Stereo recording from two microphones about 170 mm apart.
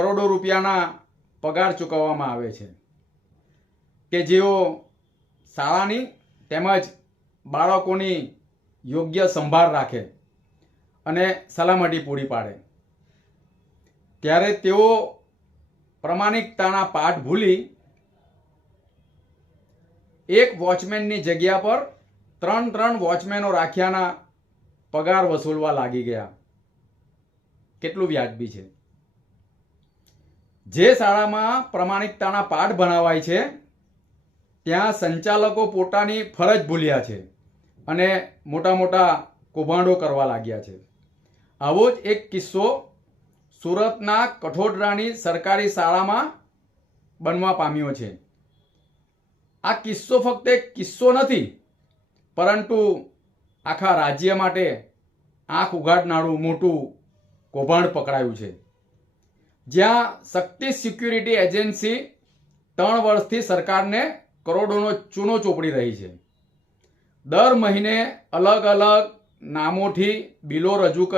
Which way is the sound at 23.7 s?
10° left (ahead or behind).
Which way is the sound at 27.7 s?
10° left (ahead or behind).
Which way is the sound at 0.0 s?
10° left (ahead or behind).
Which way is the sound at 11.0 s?
10° left (ahead or behind).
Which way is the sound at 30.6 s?
10° left (ahead or behind).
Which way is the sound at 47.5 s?
10° left (ahead or behind).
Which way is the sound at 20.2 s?
10° left (ahead or behind).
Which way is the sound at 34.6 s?
10° left (ahead or behind).